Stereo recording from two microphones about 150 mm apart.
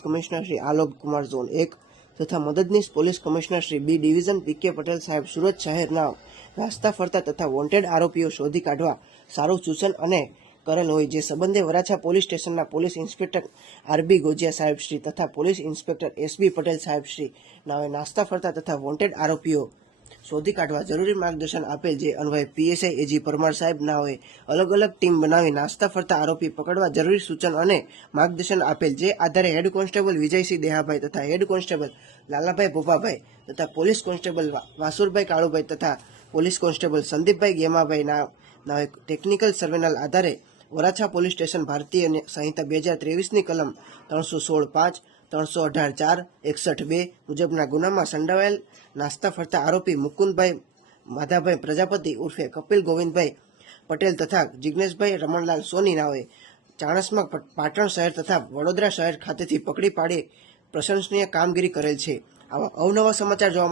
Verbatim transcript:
Commissioner Shri Alok Kumar zone એક તથા મદદનીશ police commissioner Shri B division પી કે પટેલ સાહેબ સુરત શહેરના રાસ્તા ફરતા તથા વોન્ટેડ આરોપીઓ શોધી કાઢવા સારું સૂચન અને કરેલ હોય, જે સંબંધે વરાછા પોલીસ સ્ટેશનના police inspector R B Gojiya સાહેબ શ્રી તથા police inspector S B Patel સાહેબ શ્રી નામે નાસ્તા ફરતા તથા વોન્ટેડ આરોપીઓ શોધી કાઢવા જરૂરી માર્ગદર્શન આપેલ, જે અન્વયે પીએસઆઈ એજી પરમાર સાહેબ નાઓએ અલગ અલગ ટીમ બનાવી નાસ્તા ફરતા આરોપી પકડવા જરૂરી સૂચન અને માર્ગદર્શન આપેલ, જે આધારે હેડ કોન્સ્ટેબલ વિજયસિંહ દેહાભાઈ તથા હેડ કોન્સ્ટેબલ લાલાભાઈ ભોપાભાઈ તથા પોલીસ કોન્સ્ટેબલ વાસુરભાઈ કાળુભાઈ તથા પોલીસ કોન્સ્ટેબલ સંદીપભાઈ ગેમાભાઈ ના ટેકનિકલ સર્વેના આધારે વરાછા પોલીસ સ્ટેશન ભારતીય સંહિતા બે હજાર ત્રેવીસની કલમ ત્રણસો સોળ પાંચ ત્રણસો અઢાર ચાર એકસઠ બે મુજબના ગુનામાં સંડોવાયેલ નાસ્તા ફરતા આરોપી મુકુંદભાઈ માધાભાઈ પ્રજાપતિ ઉર્ફે કપિલ ગોવિંદભાઈ પટેલ તથા જિગ્નેશભાઈ રમણલાલ સોની નાઓએ ચાણસ્મા પાટણ શહેર તથા વડોદરા શહેર ખાતેથી પકડી પાડી પ્રશંસનીય કામગીરી કરેલ છે. આવા અવનવા સમાચાર જોવા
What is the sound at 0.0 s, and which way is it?
A man's voice, 25° right (ahead or behind).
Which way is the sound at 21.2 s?
45° right (ahead or behind).